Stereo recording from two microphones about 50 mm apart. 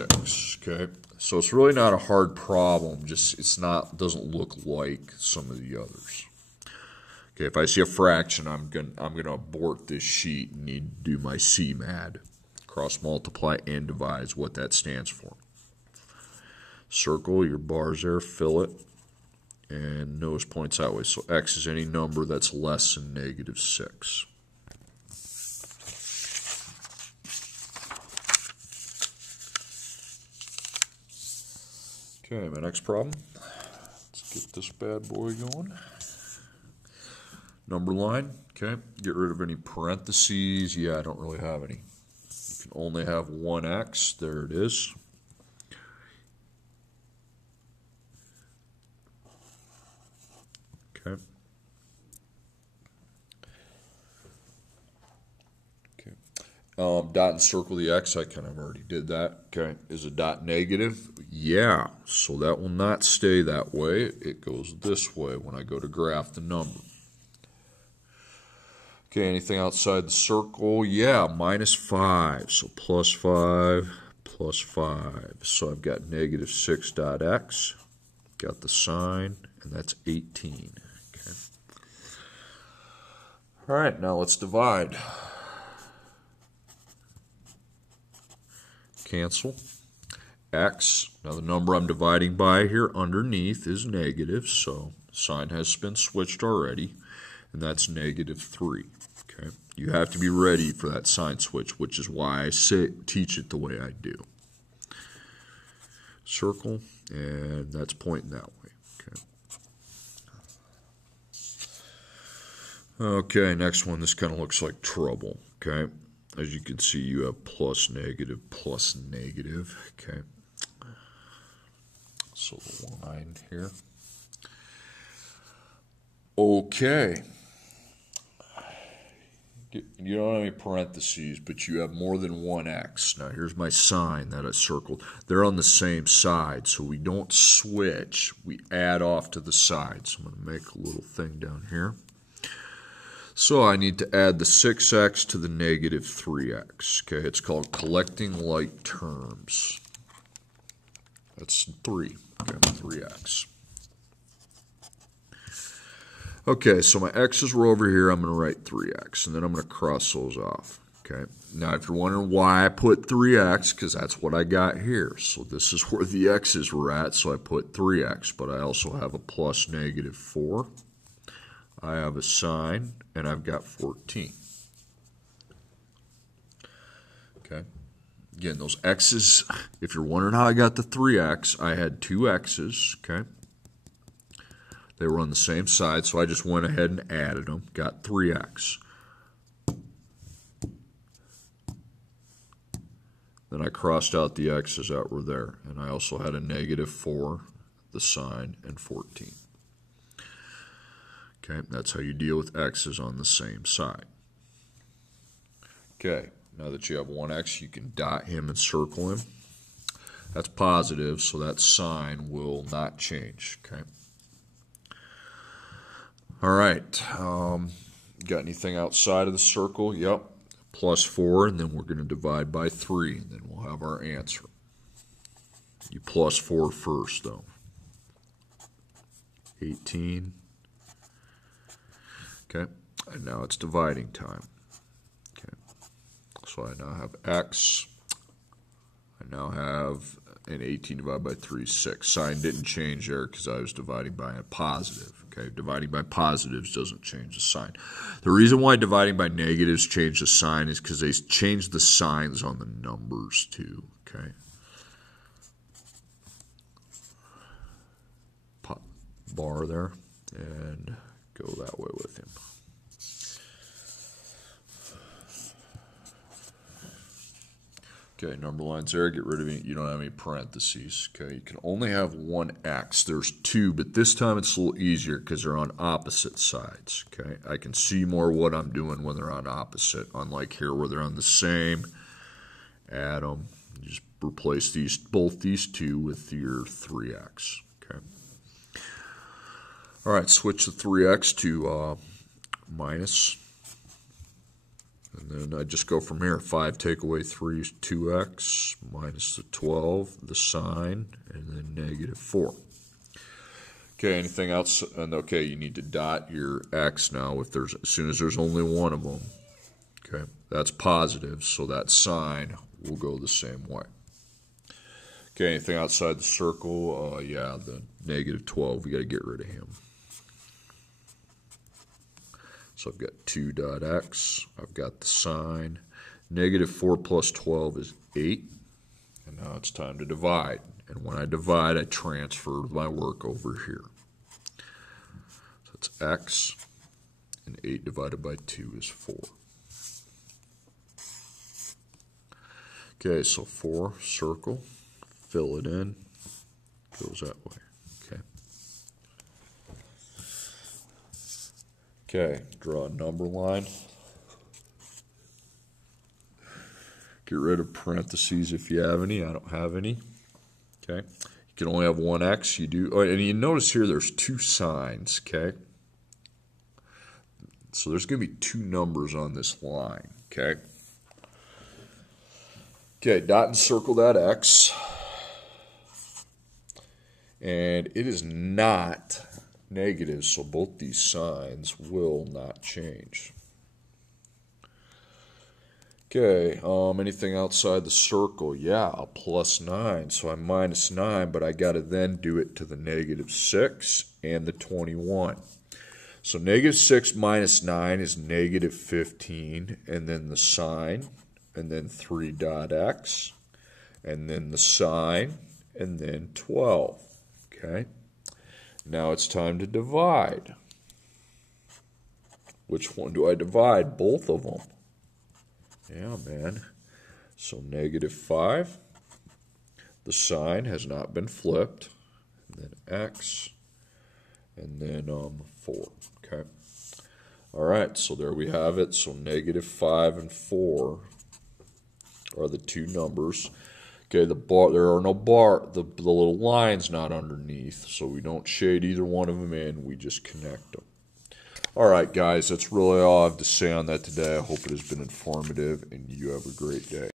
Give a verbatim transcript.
six, okay? So it's really not a hard problem, just it's not, doesn't look like some of the others. Okay, if I see a fraction, I'm gonna I'm gonna abort this sheet and need to do my C M A D. Cross multiply and divide is what that stands for. Circle your bars there, fill it, and nose points that way. So x is any number that's less than negative six. Okay, my next problem. Let's get this bad boy going. Number line, okay. Get rid of any parentheses. Yeah, I don't really have any. You can only have one x. There it is. Okay. Okay. Um, dot and circle the x. I kind of already did that. Okay. Is a dot negative? Yeah. So that will not stay that way. It goes this way when I go to graph the number. Okay, anything outside the circle? Yeah, minus five. So plus five, plus five. So I've got negative six dot x. Got the sign, and that's eighteen. Okay. All right, now let's divide. Cancel. X, now the number I'm dividing by here underneath is negative, so sign has been switched already, and that's negative three. Okay, you have to be ready for that sign switch, which is why I say, teach it the way I do. Circle, and that's pointing that way. Okay. Okay, next one. This kind of looks like trouble. Okay, as you can see, you have plus negative plus negative. Okay, so the line here. Okay. You don't have any parentheses, but you have more than one x. Now here's my sign that I circled. They're on the same side, so we don't switch. We add off to the side. So I'm going to make a little thing down here. So I need to add the six x to the negative three x. Okay, it's called collecting like terms. That's three. Okay, three x. Okay, so my x's were over here. I'm going to write three x, and then I'm going to cross those off. Okay. Now, if you're wondering why I put three x, because that's what I got here. So this is where the x's were at, so I put three x. But I also have a plus negative four. I have a sign, and I've got fourteen. Okay. Again, those x's, if you're wondering how I got the three x, I had two x's, okay? They were on the same side, so I just went ahead and added them. Got three x. Then I crossed out the x's that were there. And I also had a negative four, the sign, and fourteen. Okay, that's how you deal with x's on the same side. Okay, now that you have one x, you can dot him and circle him. That's positive, so that sign will not change. Okay. All right, um, got anything outside of the circle? Yep, plus four, and then we're going to divide by three, and then we'll have our answer. You plus four first, though. eighteen. Okay, and now it's dividing time. Okay, so I now have x. I now have an eighteen divided by three, six. Sign didn't change there because I was dividing by a positive. Okay, dividing by positives doesn't change the sign. The reason why dividing by negatives change the sign is because they change the signs on the numbers too. Okay. Pop bar there and go that way with him. Okay, number lines there, get rid of it. You don't have any parentheses. Okay, you can only have one X. There's two, but this time it's a little easier because they're on opposite sides. Okay, I can see more what I'm doing when they're on opposite, unlike here where they're on the same. Add them. You just replace these, both these two with your three X. Okay. All right, switch the three X to uh, minus. And then I just go from here. five take away three is two X minus the twelve, the sign, and then negative four. Okay, anything else? And okay, you need to dot your X now if there's as soon as there's only one of them. Okay, that's positive, so that sign will go the same way. Okay, anything outside the circle? Uh, yeah, the negative twelve, we got to get rid of him. So I've got two dot X, I've got the sign. Negative four plus twelve is eight. And now it's time to divide. And when I divide, I transfer my work over here. So it's X, and eight divided by two is four. Okay, so four, circle, fill it in, goes that way. Okay. Okay, draw a number line. Get rid of parentheses if you have any. I don't have any. Okay. You can only have one X. You do. Oh, and you notice here there's two signs. Okay. So there's going to be two numbers on this line. Okay. Okay, dot and circle that X. And it is not negative, so both these signs will not change. Okay, um, anything outside the circle? Yeah, a plus nine, so I'm minus nine, but I got to then do it to the negative six and the twenty-one. So negative six minus nine is negative fifteen, and then the sign, and then three dot X, and then the sign, and then twelve. Okay, now it's time to divide. Which one do I divide? Both of them. Yeah, man. So negative five. The sign has not been flipped. And then X. And then um, four. Okay. All right, so there we have it. So negative five and four are the two numbers. Okay, the bar, there are no bar, the, the little line's not underneath, so we don't shade either one of them in, we just connect them. All right, guys, that's really all I have to say on that today. I hope it has been informative, and you have a great day.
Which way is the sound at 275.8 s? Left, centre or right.
Centre.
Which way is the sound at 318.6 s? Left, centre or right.
Centre.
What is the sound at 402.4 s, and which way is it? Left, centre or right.
Speech, right.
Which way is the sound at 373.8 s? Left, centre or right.
Centre.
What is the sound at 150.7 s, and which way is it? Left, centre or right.
Typing, right.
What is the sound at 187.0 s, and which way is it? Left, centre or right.
Speech, centre.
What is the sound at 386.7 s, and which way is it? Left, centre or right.
Speech, centre.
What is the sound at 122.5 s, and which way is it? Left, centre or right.
Speech, centre.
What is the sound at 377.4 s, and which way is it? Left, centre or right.
Speech, centre.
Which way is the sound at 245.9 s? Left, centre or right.
Right.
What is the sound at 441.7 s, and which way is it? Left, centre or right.
Speech, centre.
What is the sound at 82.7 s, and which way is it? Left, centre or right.
Vehicle, centre.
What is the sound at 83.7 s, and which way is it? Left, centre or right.
Speech, right.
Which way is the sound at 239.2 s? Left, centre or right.
Centre.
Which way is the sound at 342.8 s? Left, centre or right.
Centre.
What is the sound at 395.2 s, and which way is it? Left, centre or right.
Speech, right.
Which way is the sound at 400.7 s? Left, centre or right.
Right.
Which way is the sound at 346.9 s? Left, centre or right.
Centre.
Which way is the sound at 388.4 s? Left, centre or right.
Right.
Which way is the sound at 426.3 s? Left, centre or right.
Centre.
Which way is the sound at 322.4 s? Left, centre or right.
Right.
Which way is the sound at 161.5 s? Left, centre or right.
Right.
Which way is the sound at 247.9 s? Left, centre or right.
Right.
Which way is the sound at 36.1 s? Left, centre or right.
Right.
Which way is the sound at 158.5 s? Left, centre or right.
Centre.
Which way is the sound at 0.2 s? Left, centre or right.
Centre.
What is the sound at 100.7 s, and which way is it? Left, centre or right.
Speech, centre.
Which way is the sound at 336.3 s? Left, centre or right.
Centre.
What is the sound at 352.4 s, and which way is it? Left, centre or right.
Speech, right.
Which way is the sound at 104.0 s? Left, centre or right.
Centre.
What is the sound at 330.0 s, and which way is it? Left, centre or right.
Speech, right.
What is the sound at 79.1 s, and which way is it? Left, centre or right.
Speech, right.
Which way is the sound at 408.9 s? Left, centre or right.
Right.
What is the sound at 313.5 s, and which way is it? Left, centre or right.
Speech, centre.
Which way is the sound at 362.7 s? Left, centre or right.
Right.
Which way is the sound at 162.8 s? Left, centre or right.
Right.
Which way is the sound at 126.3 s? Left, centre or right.
Centre.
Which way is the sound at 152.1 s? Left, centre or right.
Right.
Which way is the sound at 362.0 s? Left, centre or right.
Centre.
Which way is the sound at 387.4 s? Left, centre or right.
Right.